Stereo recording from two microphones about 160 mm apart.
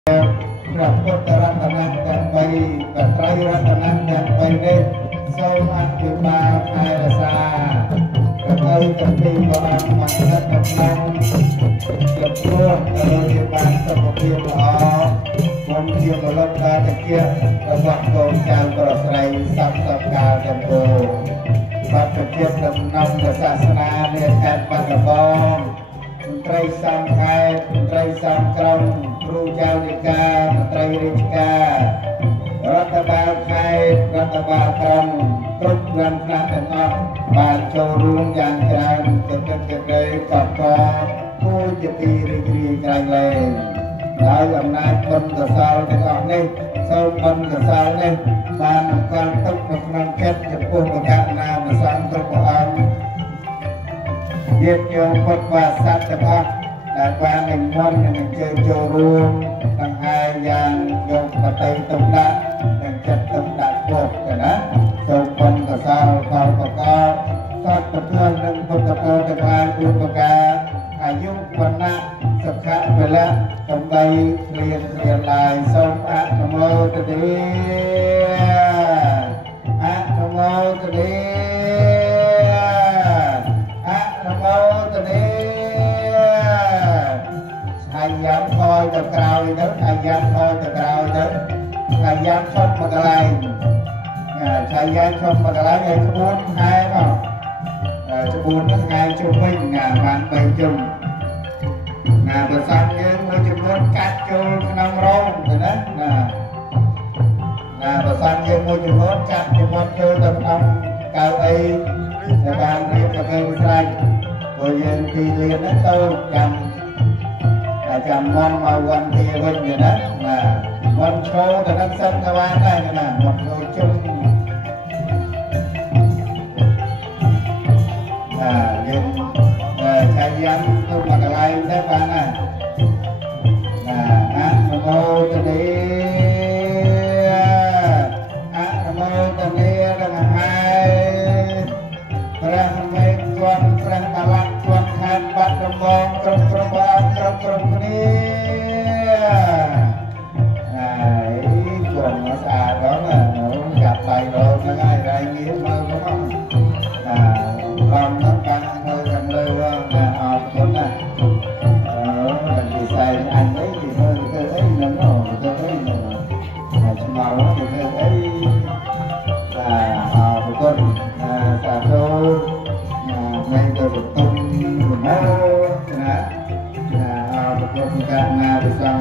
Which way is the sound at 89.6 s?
35° right (ahead or behind).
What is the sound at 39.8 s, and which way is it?
Music, 45° right (ahead or behind).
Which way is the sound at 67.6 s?
30° right (ahead or behind).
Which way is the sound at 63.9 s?
40° right (ahead or behind).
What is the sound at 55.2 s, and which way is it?
Music, 35° right (ahead or behind).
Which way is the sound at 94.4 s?
30° right (ahead or behind).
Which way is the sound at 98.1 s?
40° right (ahead or behind).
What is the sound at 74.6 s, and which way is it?
Music, 35° right (ahead or behind).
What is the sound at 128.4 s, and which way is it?
Music, 40° right (ahead or behind).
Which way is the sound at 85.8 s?
30° right (ahead or behind).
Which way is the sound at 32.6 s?
45° right (ahead or behind).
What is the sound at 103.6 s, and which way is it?
Music, 70° right (ahead or behind).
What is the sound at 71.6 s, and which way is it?
Music, 35° right (ahead or behind).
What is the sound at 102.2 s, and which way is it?
Music, 90° right.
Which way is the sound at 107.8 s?
35° right (ahead or behind).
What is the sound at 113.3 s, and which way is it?
Speech, 35° right (ahead or behind).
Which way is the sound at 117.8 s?
35° right (ahead or behind).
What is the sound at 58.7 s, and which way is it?
Music, 35° right (ahead or behind).